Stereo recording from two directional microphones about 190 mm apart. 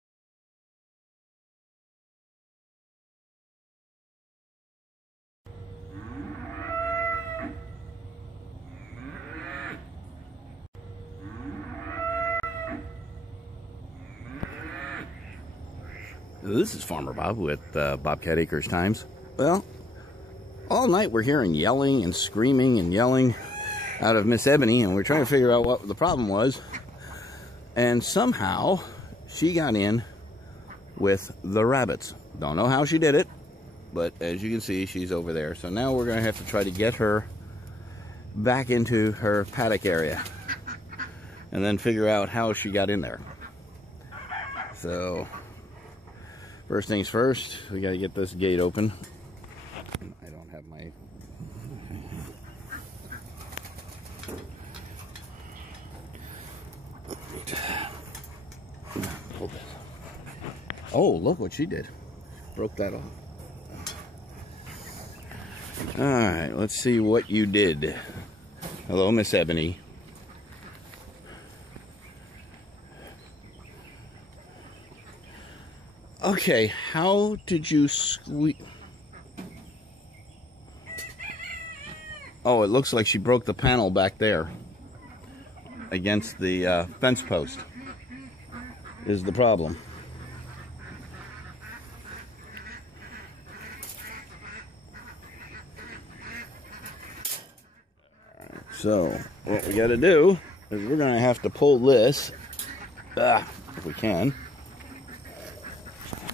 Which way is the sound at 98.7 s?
30° left (ahead or behind).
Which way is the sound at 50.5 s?
20° right (ahead or behind).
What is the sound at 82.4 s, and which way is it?
Speech, 20° left (ahead or behind).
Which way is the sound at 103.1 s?
20° left (ahead or behind).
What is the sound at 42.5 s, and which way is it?
Speech, 10° left (ahead or behind).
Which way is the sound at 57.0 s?
30° right (ahead or behind).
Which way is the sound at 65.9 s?
15° left (ahead or behind).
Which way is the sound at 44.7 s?
10° left (ahead or behind).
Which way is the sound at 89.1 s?
35° left (ahead or behind).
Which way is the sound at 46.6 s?
20° left (ahead or behind).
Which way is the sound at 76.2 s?
20° left (ahead or behind).